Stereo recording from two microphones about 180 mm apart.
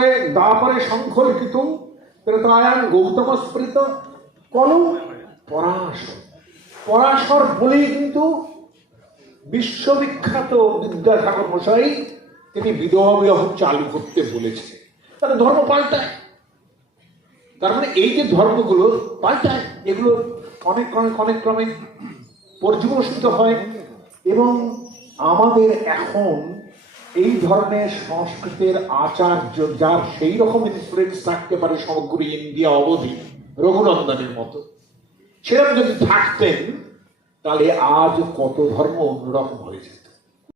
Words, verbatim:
দ্বাপরে সংঘলিখিত ত্রেতায়াং গৌতম স্মৃত কলু পরাশর। পরাশর বলেই কিন্তু বিশ্ববিখ্যাত বিদ্যাসাগর মশাই তিনি বিধবা বিবাহ চালু করতে বলেছেন। তাহলে ধর্ম পাল্টায়, তার মানে এই যে ধর্মগুলো পাল্টায়, এগুলো অনেক অনেক অনেক ক্রমে পর্যবসিত হয়। এবং আমাদের এখন এই ধরনের সংস্কৃতির আচার যার সেই রকম ইনফ্লুয়েন্স থাকতে পারে সমগ্র ইন্ডিয়া অবধি, রঘুনন্দনের মতো সেরকম যদি থাকতেন তাহলে আজ কত ধর্ম অন্যরকম হয়ে যেত।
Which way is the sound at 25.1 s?
30° right (ahead or behind).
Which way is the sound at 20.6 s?
30° right (ahead or behind).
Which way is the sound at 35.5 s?
35° right (ahead or behind).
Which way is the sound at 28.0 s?
30° right (ahead or behind).